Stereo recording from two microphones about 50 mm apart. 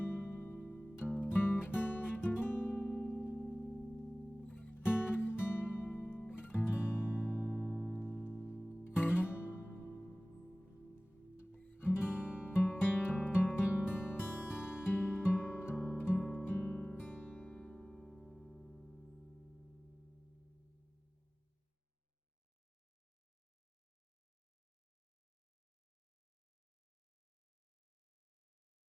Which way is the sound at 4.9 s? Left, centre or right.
Left.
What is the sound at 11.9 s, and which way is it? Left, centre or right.
Guitar, right.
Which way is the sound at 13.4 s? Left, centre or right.
Left.